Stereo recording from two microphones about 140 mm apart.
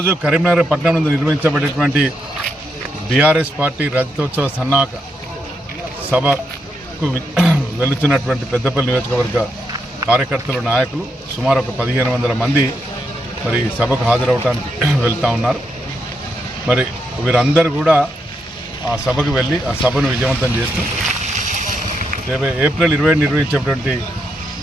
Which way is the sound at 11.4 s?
10° right (ahead or behind).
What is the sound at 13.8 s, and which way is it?
Speech, 10° right (ahead or behind).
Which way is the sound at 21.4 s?
60° right (ahead or behind).